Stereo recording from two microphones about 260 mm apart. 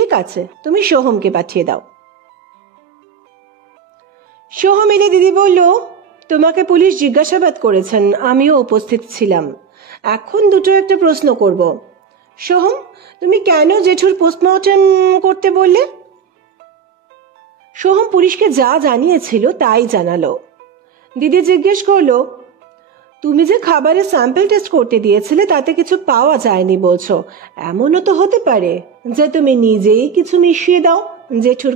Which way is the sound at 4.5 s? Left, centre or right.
Right.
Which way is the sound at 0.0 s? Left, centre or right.
Right.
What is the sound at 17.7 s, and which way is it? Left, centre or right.
Speech, right.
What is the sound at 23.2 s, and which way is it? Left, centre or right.
Speech, right.